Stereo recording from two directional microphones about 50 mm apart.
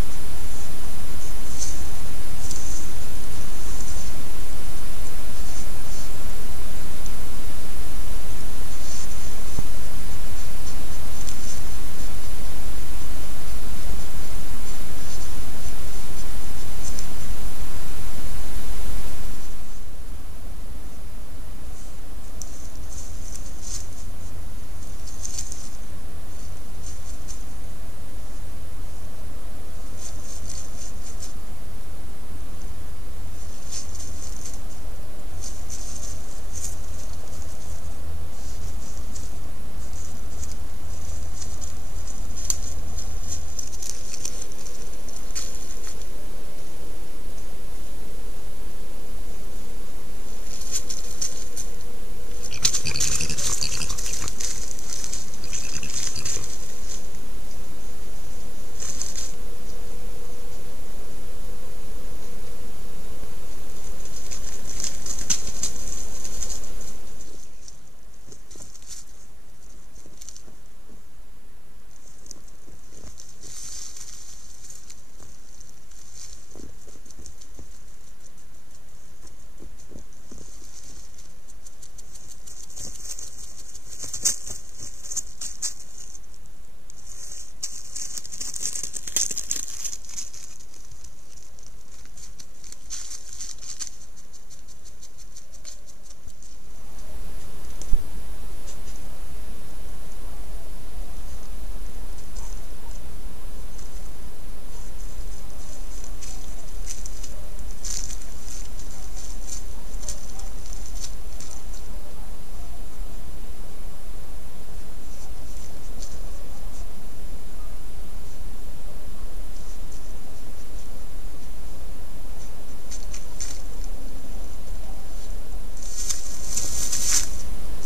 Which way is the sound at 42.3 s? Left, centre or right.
Right.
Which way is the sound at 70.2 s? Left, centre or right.
Centre.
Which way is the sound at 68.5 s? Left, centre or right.
Centre.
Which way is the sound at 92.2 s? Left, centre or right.
Centre.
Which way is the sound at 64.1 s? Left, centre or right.
Right.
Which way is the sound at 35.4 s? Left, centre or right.
Centre.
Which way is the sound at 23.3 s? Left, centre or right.
Centre.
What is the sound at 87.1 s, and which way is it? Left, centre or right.
Crumpling, right.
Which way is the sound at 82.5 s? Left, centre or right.
Right.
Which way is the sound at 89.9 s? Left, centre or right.
Centre.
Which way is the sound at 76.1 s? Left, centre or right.
Centre.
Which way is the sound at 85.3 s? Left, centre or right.
Right.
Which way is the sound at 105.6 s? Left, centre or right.
Centre.